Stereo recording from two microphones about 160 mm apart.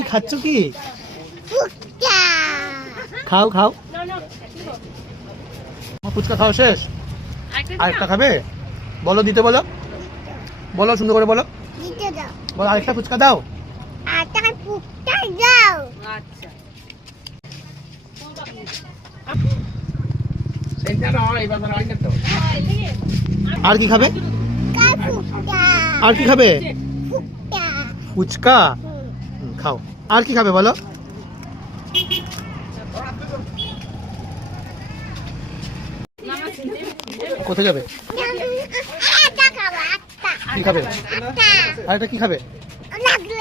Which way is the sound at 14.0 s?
15° right (ahead or behind).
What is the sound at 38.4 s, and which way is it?
Baby cry, 20° right (ahead or behind).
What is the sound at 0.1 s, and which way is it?
Speech, 30° right (ahead or behind).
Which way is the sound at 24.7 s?
35° right (ahead or behind).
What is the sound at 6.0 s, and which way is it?
Speech, 25° right (ahead or behind).